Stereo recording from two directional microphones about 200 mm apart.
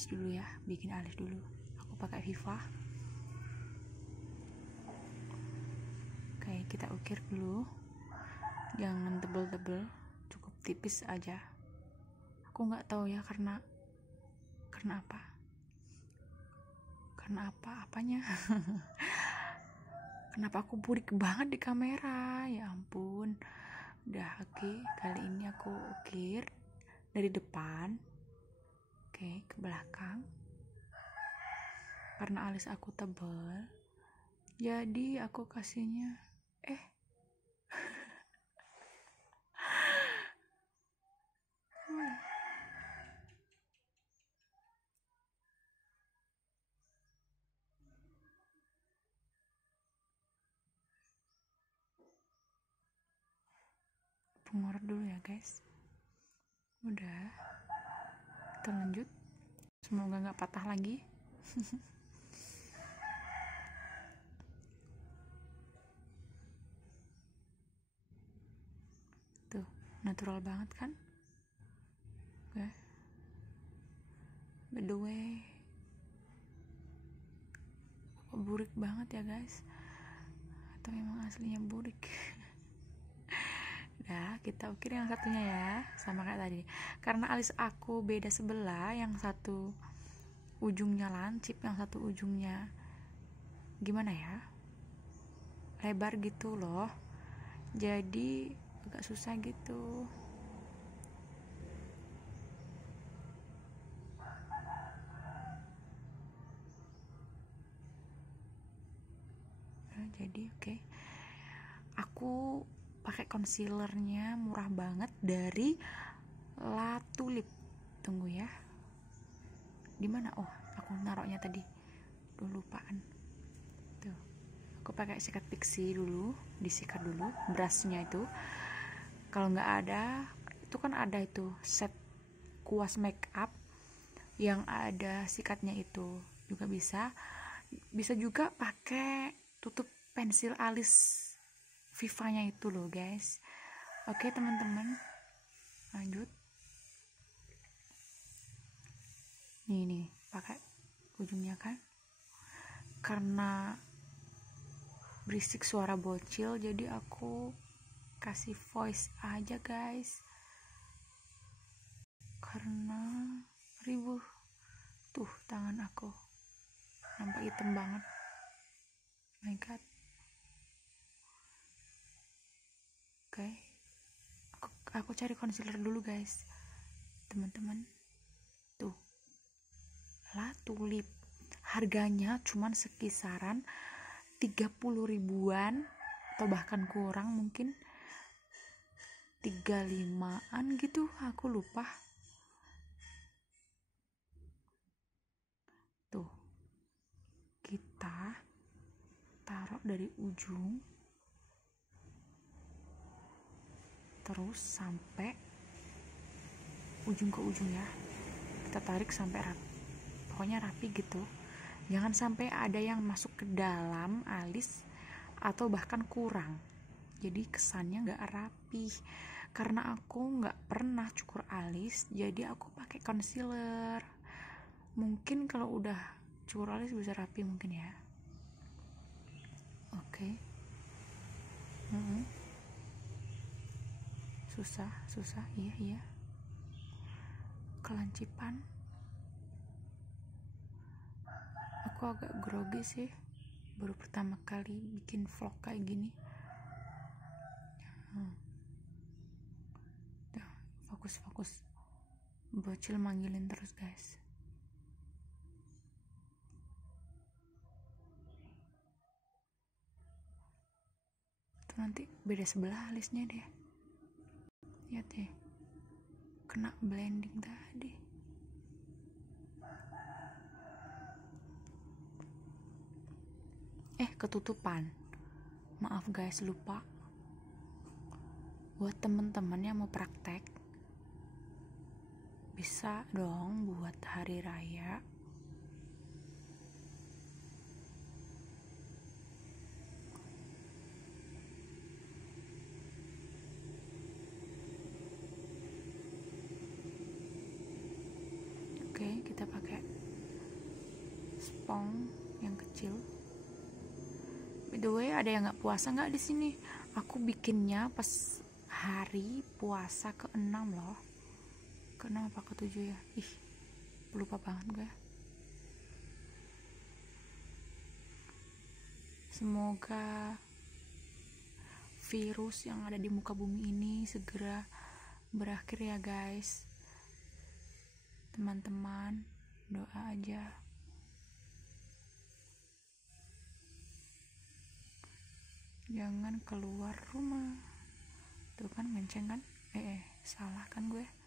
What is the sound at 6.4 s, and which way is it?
A woman's voice, centre (ahead or behind).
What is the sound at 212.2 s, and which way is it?
Speech, centre (ahead or behind).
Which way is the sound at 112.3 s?
20° right (ahead or behind).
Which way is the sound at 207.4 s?
5° right (ahead or behind).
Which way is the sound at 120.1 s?
5° right (ahead or behind).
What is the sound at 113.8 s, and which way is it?
A woman's voice, 5° right (ahead or behind).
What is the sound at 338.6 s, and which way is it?
Speech, centre (ahead or behind).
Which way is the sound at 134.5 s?
Centre (ahead or behind).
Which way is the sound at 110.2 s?
45° right (ahead or behind).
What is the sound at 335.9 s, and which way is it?
Speech, centre (ahead or behind).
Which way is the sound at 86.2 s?
5° right (ahead or behind).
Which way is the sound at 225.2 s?
5° right (ahead or behind).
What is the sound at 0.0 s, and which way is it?
A woman's voice, centre (ahead or behind).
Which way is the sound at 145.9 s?
5° right (ahead or behind).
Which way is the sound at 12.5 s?
Centre (ahead or behind).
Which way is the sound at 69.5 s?
5° right (ahead or behind).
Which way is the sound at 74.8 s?
5° right (ahead or behind).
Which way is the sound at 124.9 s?
5° right (ahead or behind).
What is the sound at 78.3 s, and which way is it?
A woman's voice, 5° right (ahead or behind).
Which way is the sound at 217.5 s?
5° right (ahead or behind).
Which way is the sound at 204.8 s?
Centre (ahead or behind).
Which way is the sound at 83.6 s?
Centre (ahead or behind).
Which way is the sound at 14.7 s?
5° right (ahead or behind).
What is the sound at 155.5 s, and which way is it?
Speech, centre (ahead or behind).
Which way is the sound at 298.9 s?
Centre (ahead or behind).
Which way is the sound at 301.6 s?
Centre (ahead or behind).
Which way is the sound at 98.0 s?
45° right (ahead or behind).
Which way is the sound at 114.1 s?
Centre (ahead or behind).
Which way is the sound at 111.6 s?
Centre (ahead or behind).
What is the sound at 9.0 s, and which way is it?
A woman's voice, 5° right (ahead or behind).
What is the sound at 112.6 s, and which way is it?
Speech, 5° right (ahead or behind).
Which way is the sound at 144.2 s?
5° right (ahead or behind).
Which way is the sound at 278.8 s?
Centre (ahead or behind).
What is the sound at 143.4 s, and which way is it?
Whispering, 5° right (ahead or behind).